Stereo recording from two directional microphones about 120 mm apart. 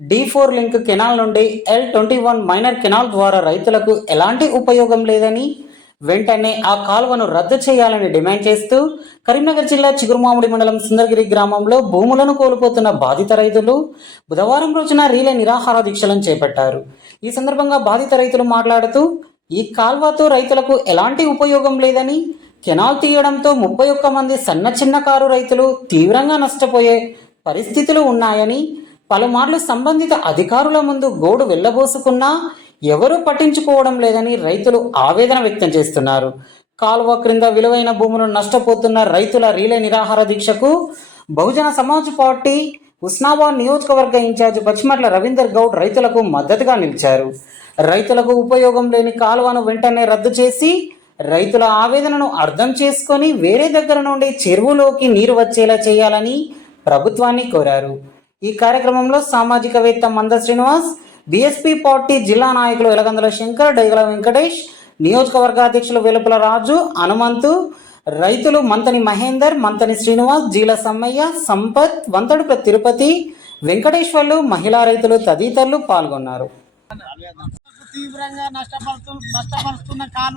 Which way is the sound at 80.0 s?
20° right (ahead or behind).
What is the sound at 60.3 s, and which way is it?
Speech, 25° left (ahead or behind).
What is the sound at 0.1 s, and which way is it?
A woman's voice, 30° left (ahead or behind).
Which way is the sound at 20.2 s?
35° left (ahead or behind).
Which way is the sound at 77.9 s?
20° right (ahead or behind).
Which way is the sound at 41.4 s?
20° left (ahead or behind).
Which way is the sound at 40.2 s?
35° left (ahead or behind).